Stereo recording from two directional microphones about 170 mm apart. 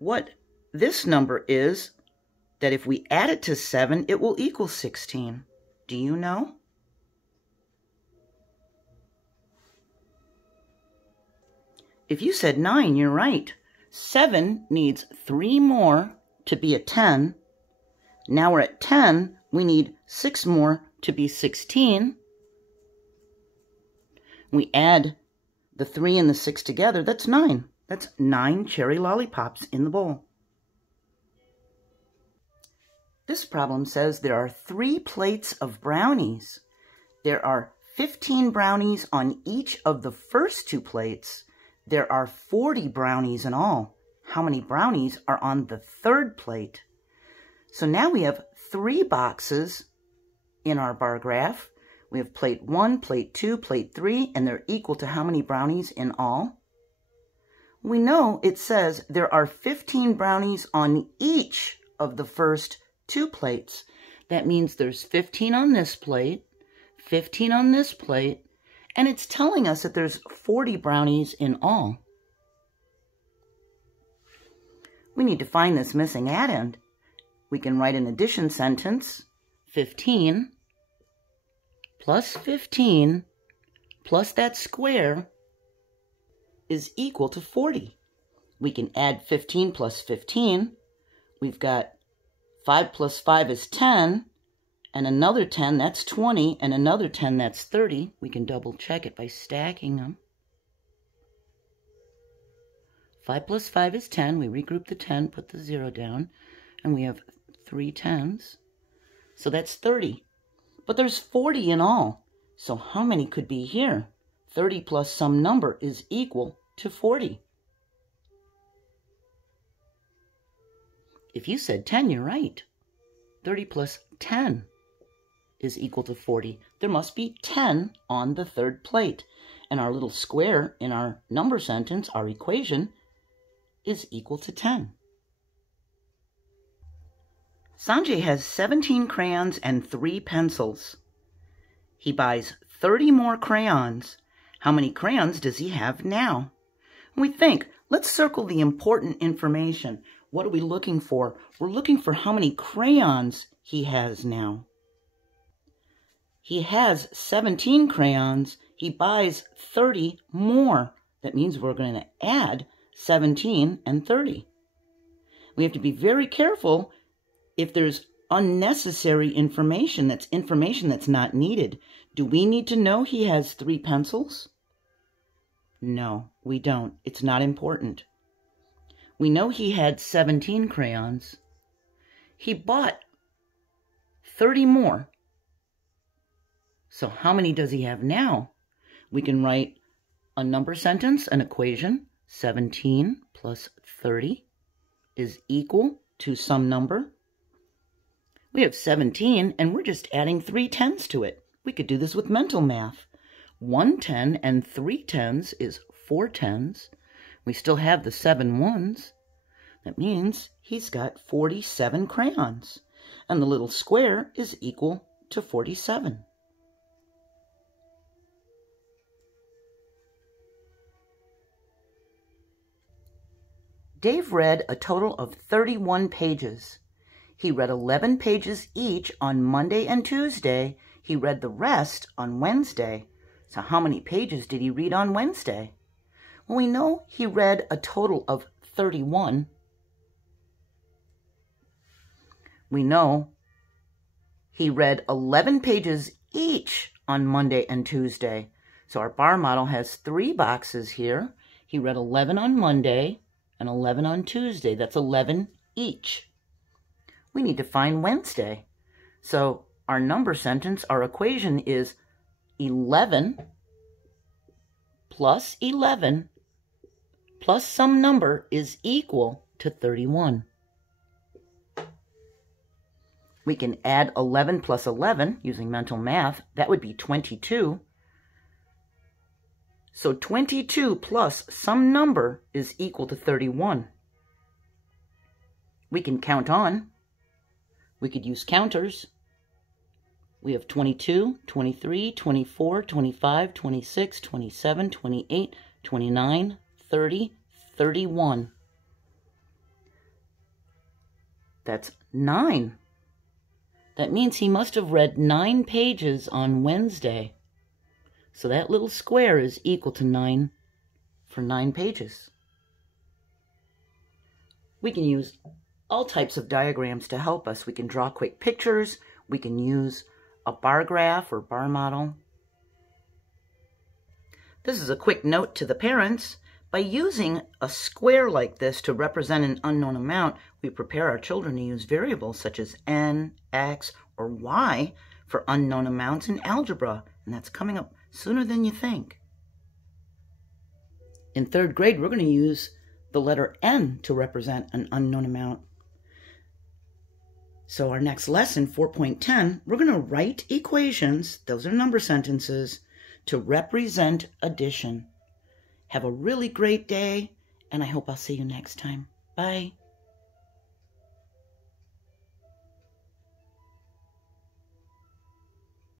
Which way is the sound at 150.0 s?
45° right (ahead or behind).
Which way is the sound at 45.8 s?
15° right (ahead or behind).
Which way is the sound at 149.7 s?
30° right (ahead or behind).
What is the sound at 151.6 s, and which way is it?
Speech, 35° right (ahead or behind).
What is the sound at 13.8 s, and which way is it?
Speech, 30° right (ahead or behind).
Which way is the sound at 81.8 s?
60° right (ahead or behind).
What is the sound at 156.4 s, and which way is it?
Speech, 35° right (ahead or behind).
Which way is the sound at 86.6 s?
40° right (ahead or behind).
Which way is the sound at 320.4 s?
15° right (ahead or behind).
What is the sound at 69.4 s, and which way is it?
Speech, 25° right (ahead or behind).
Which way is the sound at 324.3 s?
5° right (ahead or behind).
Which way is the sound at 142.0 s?
5° right (ahead or behind).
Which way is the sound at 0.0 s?
5° left (ahead or behind).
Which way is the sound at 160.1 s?
30° right (ahead or behind).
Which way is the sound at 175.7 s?
40° right (ahead or behind).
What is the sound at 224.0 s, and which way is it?
Speech, 15° right (ahead or behind).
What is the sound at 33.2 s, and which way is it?
Speech, 20° right (ahead or behind).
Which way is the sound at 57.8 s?
20° right (ahead or behind).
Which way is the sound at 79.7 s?
50° right (ahead or behind).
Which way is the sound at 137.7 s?
5° right (ahead or behind).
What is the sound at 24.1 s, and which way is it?
Speech, 45° right (ahead or behind).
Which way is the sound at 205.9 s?
60° right (ahead or behind).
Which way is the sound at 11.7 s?
5° right (ahead or behind).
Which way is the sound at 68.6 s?
55° right (ahead or behind).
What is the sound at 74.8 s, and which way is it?
Speech, 15° right (ahead or behind).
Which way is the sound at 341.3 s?
50° left (ahead or behind).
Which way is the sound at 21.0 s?
40° right (ahead or behind).